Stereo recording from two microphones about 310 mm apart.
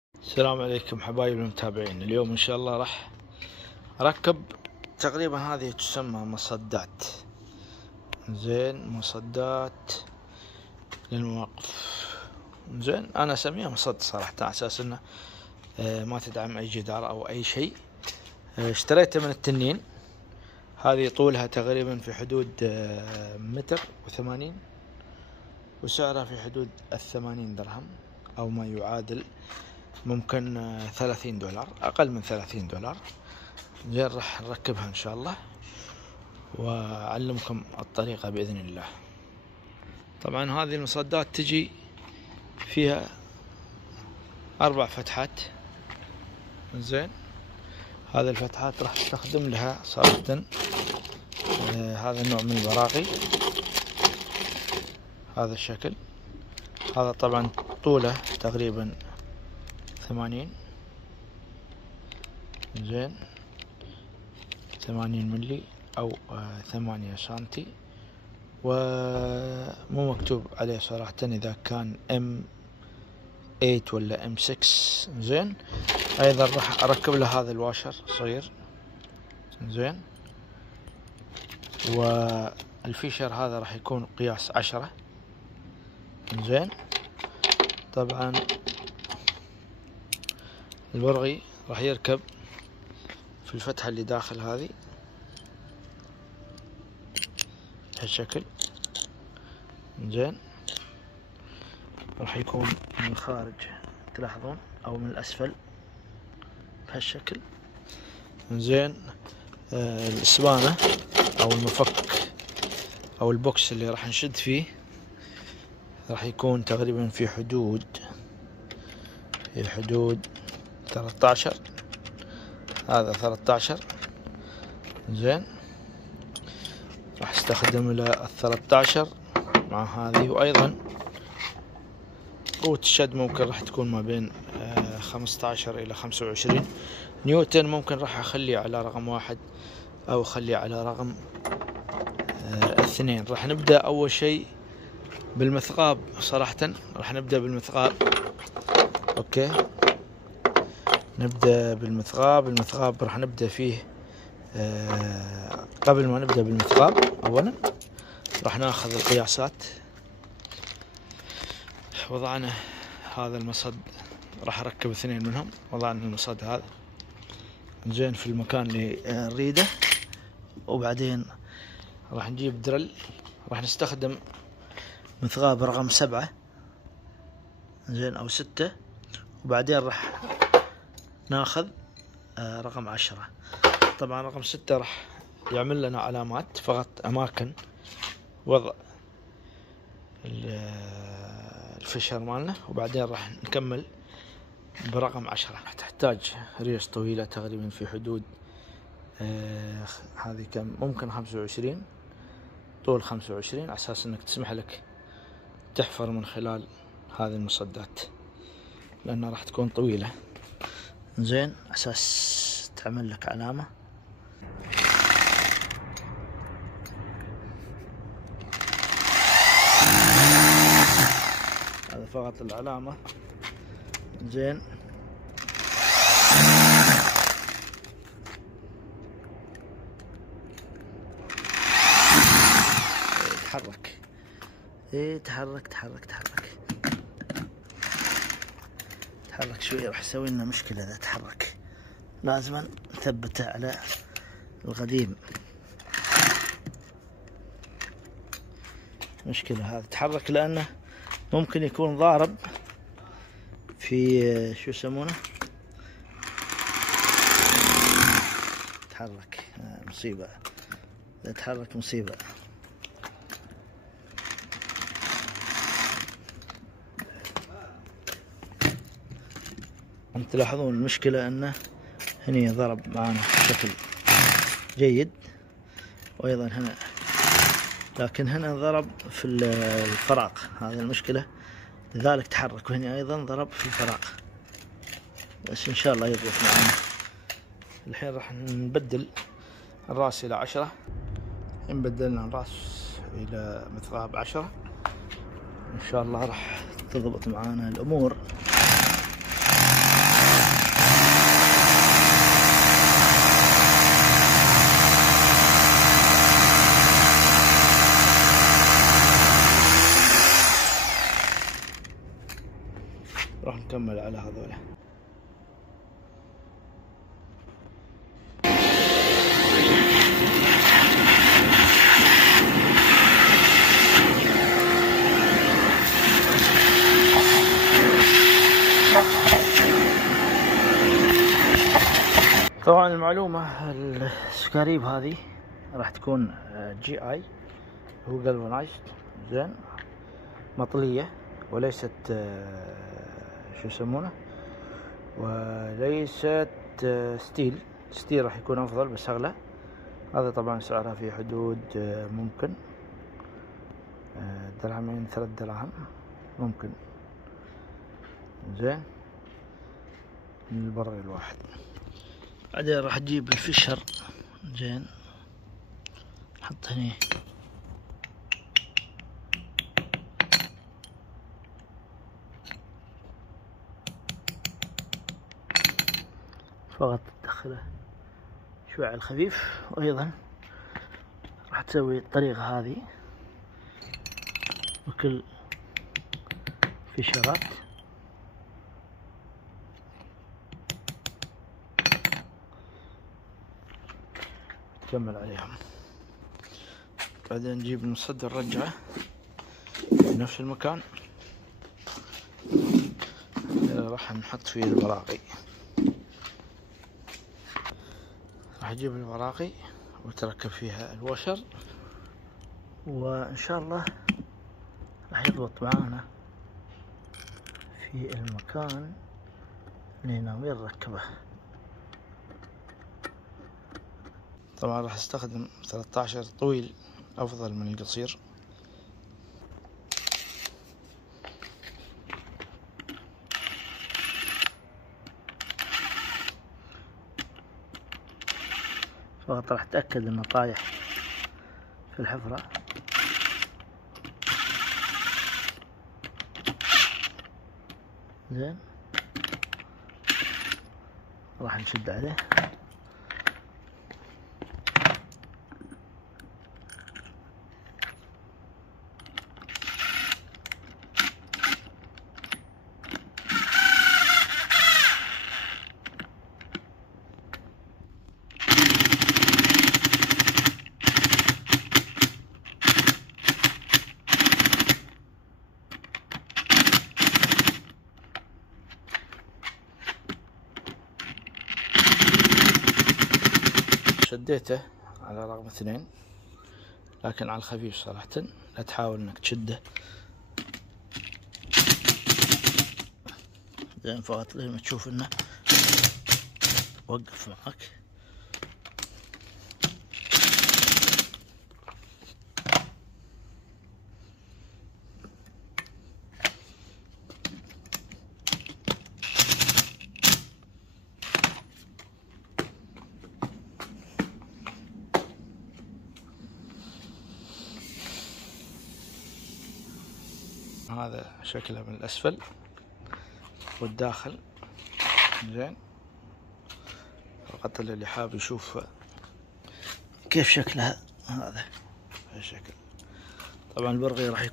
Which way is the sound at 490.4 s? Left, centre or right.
Centre.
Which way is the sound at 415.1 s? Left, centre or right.
Centre.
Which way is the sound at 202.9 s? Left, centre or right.
Centre.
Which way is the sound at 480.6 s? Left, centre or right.
Centre.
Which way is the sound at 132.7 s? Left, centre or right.
Centre.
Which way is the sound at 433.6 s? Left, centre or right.
Right.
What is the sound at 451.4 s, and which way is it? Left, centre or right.
Speech, centre.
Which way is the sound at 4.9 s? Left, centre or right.
Centre.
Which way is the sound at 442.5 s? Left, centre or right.
Centre.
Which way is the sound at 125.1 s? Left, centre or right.
Centre.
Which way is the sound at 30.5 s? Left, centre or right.
Centre.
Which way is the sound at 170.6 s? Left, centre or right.
Centre.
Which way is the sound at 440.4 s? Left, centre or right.
Centre.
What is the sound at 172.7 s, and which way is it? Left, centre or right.
Speech, centre.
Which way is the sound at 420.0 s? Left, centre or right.
Centre.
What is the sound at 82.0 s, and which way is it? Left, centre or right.
Speech, centre.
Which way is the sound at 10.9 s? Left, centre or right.
Centre.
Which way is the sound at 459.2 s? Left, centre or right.
Centre.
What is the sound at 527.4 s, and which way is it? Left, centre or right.
Speech, centre.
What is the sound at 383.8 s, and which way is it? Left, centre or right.
Clink, right.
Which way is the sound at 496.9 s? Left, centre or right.
Centre.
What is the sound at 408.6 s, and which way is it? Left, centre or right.
Speech, centre.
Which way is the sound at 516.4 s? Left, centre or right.
Centre.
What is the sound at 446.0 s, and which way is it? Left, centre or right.
Typing, centre.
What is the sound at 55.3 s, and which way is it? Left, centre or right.
Speech, centre.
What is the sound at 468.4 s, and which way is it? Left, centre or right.
Engine, centre.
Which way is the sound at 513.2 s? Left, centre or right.
Centre.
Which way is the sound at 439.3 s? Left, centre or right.
Centre.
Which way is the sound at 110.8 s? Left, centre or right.
Centre.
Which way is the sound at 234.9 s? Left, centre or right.
Centre.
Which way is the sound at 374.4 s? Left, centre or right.
Centre.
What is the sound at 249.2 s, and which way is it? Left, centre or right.
Speech, centre.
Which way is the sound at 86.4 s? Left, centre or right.
Centre.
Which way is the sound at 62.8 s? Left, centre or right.
Centre.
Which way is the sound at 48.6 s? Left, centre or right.
Centre.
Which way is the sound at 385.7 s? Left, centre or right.
Centre.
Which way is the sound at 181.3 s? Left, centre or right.
Centre.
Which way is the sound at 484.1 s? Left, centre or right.
Centre.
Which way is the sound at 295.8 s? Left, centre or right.
Centre.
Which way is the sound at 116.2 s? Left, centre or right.
Centre.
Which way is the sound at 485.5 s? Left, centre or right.
Centre.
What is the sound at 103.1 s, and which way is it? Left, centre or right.
Speech, centre.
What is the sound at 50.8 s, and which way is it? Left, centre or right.
Sewing machine, right.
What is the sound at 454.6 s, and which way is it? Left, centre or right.
Typing, right.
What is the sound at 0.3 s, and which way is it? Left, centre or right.
Speech, centre.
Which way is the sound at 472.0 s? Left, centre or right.
Centre.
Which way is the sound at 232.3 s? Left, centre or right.
Centre.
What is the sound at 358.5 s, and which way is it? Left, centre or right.
Speech, centre.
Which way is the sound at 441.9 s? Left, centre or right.
Centre.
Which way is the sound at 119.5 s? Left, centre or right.
Centre.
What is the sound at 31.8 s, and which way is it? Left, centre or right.
A man's voice, centre.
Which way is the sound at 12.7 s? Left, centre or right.
Centre.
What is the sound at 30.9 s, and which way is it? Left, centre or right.
Speech, left.